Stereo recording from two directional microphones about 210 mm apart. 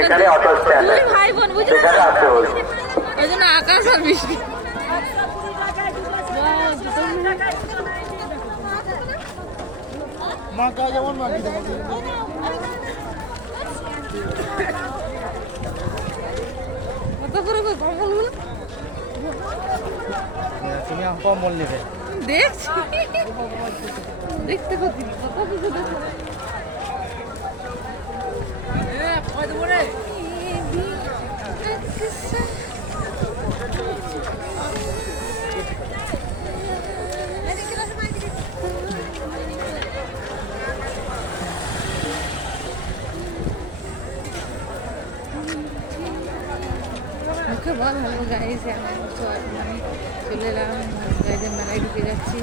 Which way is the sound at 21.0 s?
50° right (ahead or behind).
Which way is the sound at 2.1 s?
15° right (ahead or behind).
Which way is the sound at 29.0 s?
55° right (ahead or behind).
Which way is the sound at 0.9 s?
60° right (ahead or behind).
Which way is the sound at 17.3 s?
50° right (ahead or behind).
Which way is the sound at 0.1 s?
10° right (ahead or behind).